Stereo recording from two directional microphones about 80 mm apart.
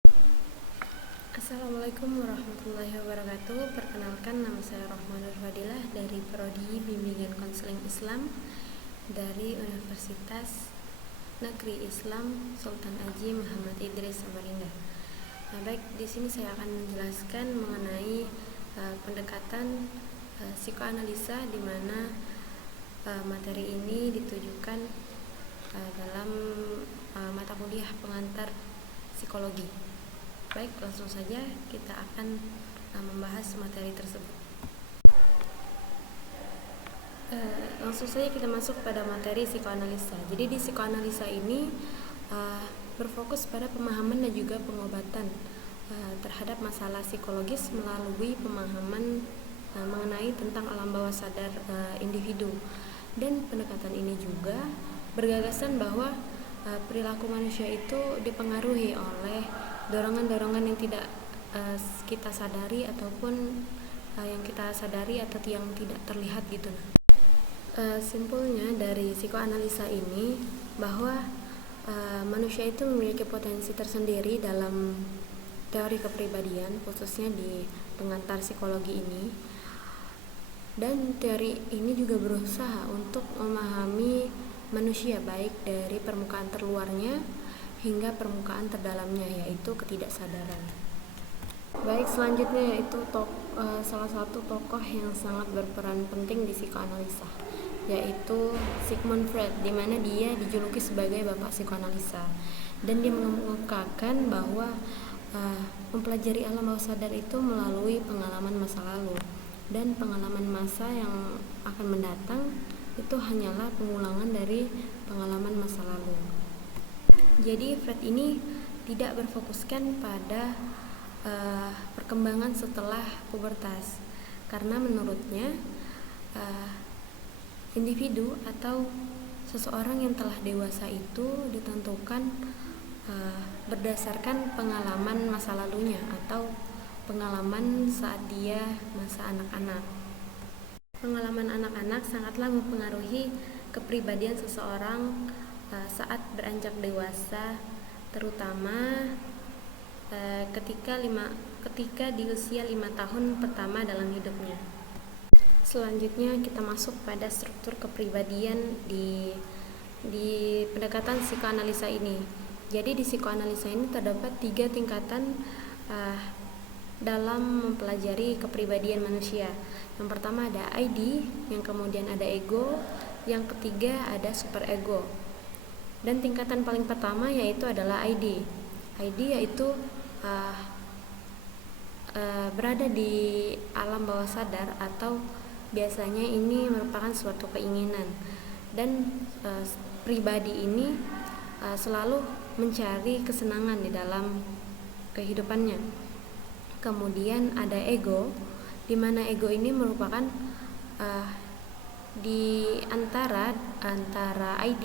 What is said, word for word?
Assalamualaikum warahmatullahi wabarakatuh. Perkenalkan, nama saya Rohman Nurfadilah dari Prodi Bimbingan Konseling Islam dari Universitas Negeri Islam Sultan Haji Muhammad Idris Samarinda. Nah, baik, di sini saya akan menjelaskan mengenai uh, pendekatan uh, psikoanalisa, di mana uh, materi ini ditujukan uh, dalam uh, mata kuliah pengantar psikologi. Baik, langsung saja kita akan uh, membahas materi tersebut. Uh, langsung saja kita masuk pada materi psikoanalisa. Jadi di psikoanalisa ini uh, berfokus pada pemahaman dan juga pengobatan uh, terhadap masalah psikologis melalui pemahaman uh, mengenai tentang alam bawah sadar uh, individu. Dan pendekatan ini juga bergagasan bahwa uh, perilaku manusia itu dipengaruhi oleh dorongan-dorongan yang tidak uh, kita sadari ataupun uh, yang kita sadari atau yang tidak terlihat gitu. Uh, simpulnya dari psikoanalisa ini bahwa uh, manusia itu memiliki potensi tersendiri dalam teori kepribadian, khususnya di pengantar psikologi ini. Dan teori ini juga berusaha untuk memahami manusia baik dari permukaan terluarnya hingga permukaan terdalamnya, yaitu ketidaksadaran. Baik, selanjutnya yaitu tok, uh, salah satu tokoh yang sangat berperan penting di psikoanalisa, yaitu Sigmund Freud, di mana dia dijuluki sebagai bapak psikoanalisa. Dan dia mengemukakan bahwa uh, mempelajari alam bawah sadar itu melalui pengalaman masa lalu, dan pengalaman masa yang akan mendatang itu hanyalah pengulangan dari pengalaman masa lalu. Jadi Freud ini tidak berfokuskan pada uh, perkembangan setelah pubertas, karena menurutnya uh, individu atau seseorang yang telah dewasa itu ditentukan uh, berdasarkan pengalaman masa lalunya atau pengalaman saat dia masa anak-anak. Pengalaman anak-anak sangatlah mempengaruhi kepribadian seseorang uh, saat beranjak dewasa, terutama uh, ketika lima ketika di usia lima tahun pertama dalam hidupnya. Selanjutnya kita masuk pada struktur kepribadian di di pendekatan psikoanalisa ini. Jadi di psikoanalisa ini terdapat tiga tingkatan uh, dalam mempelajari kepribadian manusia. Yang pertama ada I D, yang kemudian ada ego, yang ketiga ada superego. Dan tingkatan paling pertama yaitu adalah I D. I D yaitu uh, uh, berada di alam bawah sadar, atau biasanya ini merupakan suatu keinginan. Dan uh, pribadi ini uh, selalu mencari kesenangan di dalam kehidupannya. Kemudian ada ego, di mana ego ini merupakan uh, di antara antara I D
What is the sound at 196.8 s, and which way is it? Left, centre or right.
A woman's voice, centre.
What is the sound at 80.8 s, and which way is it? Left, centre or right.
A woman's voice, centre.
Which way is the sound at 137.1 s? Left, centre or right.
Centre.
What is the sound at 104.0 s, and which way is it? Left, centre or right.
Speech, centre.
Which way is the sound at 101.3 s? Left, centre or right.
Right.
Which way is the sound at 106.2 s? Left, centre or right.
Centre.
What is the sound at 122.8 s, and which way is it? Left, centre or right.
A woman's voice, centre.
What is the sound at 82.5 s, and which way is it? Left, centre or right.
A woman's voice, centre.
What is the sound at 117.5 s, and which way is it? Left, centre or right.
A woman's voice, centre.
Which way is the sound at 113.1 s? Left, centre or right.
Centre.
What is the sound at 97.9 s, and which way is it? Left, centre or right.
Speech, centre.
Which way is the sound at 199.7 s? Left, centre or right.
Centre.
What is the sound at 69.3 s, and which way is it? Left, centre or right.
A woman's voice, centre.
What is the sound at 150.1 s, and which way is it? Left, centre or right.
A woman's voice, centre.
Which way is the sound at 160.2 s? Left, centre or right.
Centre.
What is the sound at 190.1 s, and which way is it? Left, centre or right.
A woman's voice, centre.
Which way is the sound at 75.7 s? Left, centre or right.
Centre.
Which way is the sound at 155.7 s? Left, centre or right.
Centre.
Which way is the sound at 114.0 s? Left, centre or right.
Centre.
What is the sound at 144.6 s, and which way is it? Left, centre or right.
A woman's voice, centre.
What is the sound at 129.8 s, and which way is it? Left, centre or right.
A woman's voice, centre.